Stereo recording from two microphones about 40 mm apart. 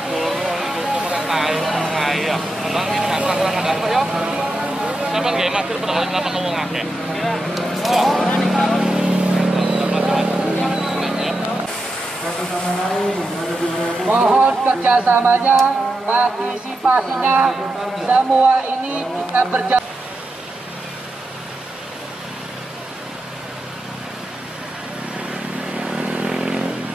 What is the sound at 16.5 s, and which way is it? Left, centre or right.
Speech, right.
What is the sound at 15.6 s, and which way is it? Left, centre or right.
Mantra, right.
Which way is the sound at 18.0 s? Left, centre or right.
Right.